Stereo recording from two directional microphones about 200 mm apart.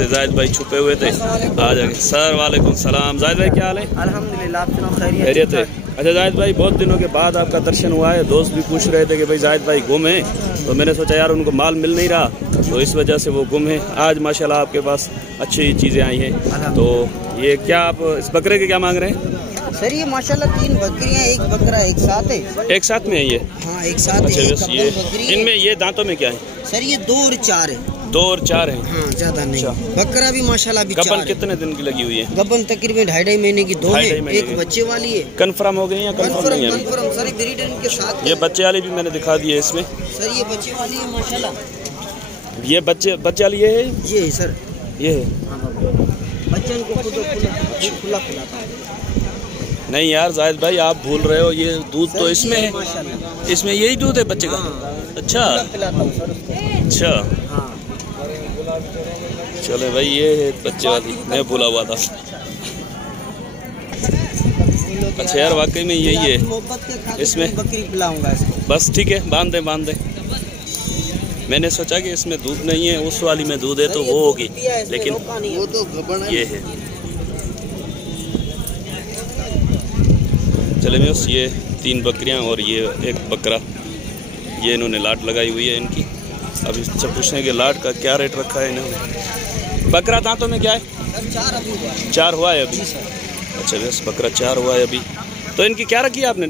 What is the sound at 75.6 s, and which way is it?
Speech, 40° right (ahead or behind).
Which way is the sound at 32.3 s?
60° right (ahead or behind).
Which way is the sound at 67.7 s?
10° left (ahead or behind).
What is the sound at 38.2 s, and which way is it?
Speech, 5° right (ahead or behind).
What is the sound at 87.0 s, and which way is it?
Speech, 5° right (ahead or behind).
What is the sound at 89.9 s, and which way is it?
Speech, 10° right (ahead or behind).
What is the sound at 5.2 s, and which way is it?
Speech, centre (ahead or behind).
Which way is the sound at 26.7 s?
45° right (ahead or behind).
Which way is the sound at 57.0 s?
5° right (ahead or behind).